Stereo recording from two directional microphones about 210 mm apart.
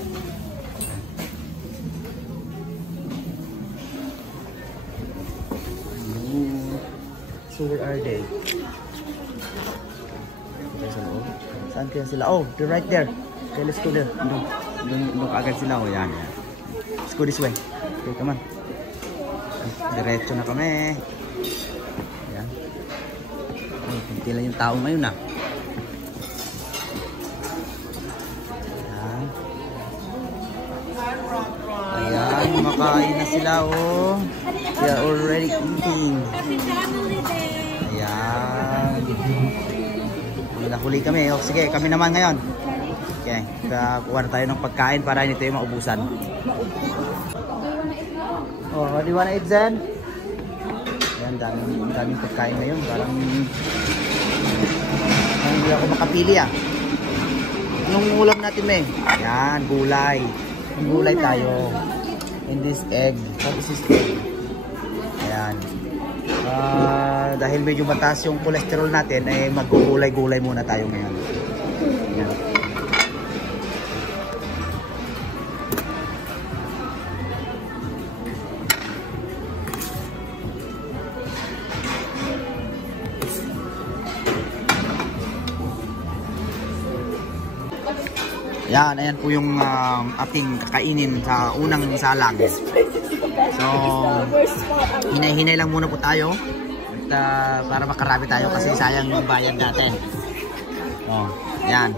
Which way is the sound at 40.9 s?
15° left (ahead or behind).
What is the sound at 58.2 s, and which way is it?
Speech, 20° left (ahead or behind).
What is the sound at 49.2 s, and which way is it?
Speech, centre (ahead or behind).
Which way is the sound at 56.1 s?
20° left (ahead or behind).